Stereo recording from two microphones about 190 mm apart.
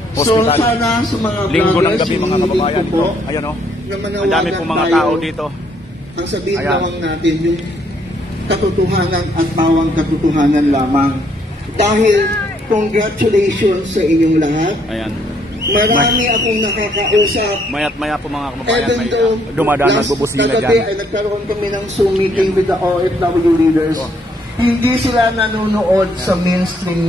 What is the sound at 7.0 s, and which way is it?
Speech, 70° right (ahead or behind).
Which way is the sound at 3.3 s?
20° left (ahead or behind).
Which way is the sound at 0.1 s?
15° left (ahead or behind).